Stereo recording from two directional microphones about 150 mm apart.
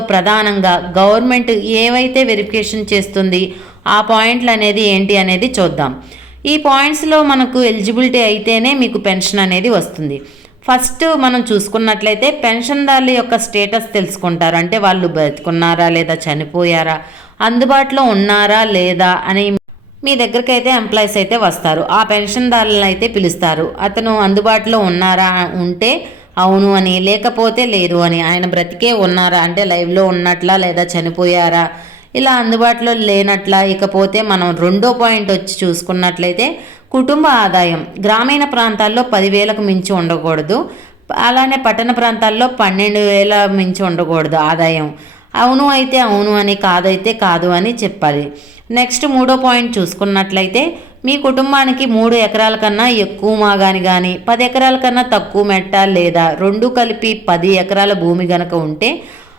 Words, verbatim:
ప్రధానంగా గవర్నమెంట్ ఏవైతే వెరిఫికేషన్ చేస్తుంది ఆ పాయింట్లు అనేది ఏంటి అనేది చూద్దాం. ఈ పాయింట్స్లో మనకు ఎలిజిబిలిటీ అయితేనే మీకు పెన్షన్ అనేది వస్తుంది. ఫస్ట్ మనం చూసుకున్నట్లయితే పెన్షన్దారుల యొక్క స్టేటస్ తెలుసుకుంటారు. అంటే వాళ్ళు బతుకున్నారా లేదా చనిపోయారా, అందుబాటులో ఉన్నారా లేదా అని మీ దగ్గరికి అయితే ఎంప్లాయీస్ అయితే వస్తారు. ఆ పెన్షన్దారులను అయితే పిలుస్తారు. అతను అందుబాటులో ఉన్నారా ఉంటే అవును అని, లేకపోతే లేదు అని, ఆయన బ్రతికే ఉన్నారా అంటే లైవ్లో ఉన్నట్లా లేదా చనిపోయారా, ఇలా అందుబాటులో లేనట్లా. ఇకపోతే మనం రెండో పాయింట్ వచ్చి చూసుకున్నట్లయితే కుటుంబ ఆదాయం గ్రామీణ ప్రాంతాల్లో పదివేలకు మించి ఉండకూడదు, అలానే పట్టణ ప్రాంతాల్లో పన్నెండు వేల మించి ఉండకూడదు ఆదాయం. అవును అయితే అవును అని, కాదైతే కాదు అని చెప్పాలి. నెక్స్ట్ మూడో పాయింట్ చూసుకున్నట్లయితే మీ కుటుంబానికి మూడు ఎకరాల కన్నా ఎక్కువ మాగాని కానీ పది ఎకరాల కన్నా తక్కువ మెట్ట లేదా రెండు కలిపి పది ఎకరాల భూమి గనక ఉంటే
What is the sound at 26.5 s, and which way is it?
Speech, 10° right (ahead or behind).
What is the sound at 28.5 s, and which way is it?
Speech, 35° right (ahead or behind).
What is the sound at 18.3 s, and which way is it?
A woman's voice, 10° right (ahead or behind).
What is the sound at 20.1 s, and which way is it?
Speech, 15° right (ahead or behind).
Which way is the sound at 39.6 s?
15° right (ahead or behind).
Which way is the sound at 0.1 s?
15° right (ahead or behind).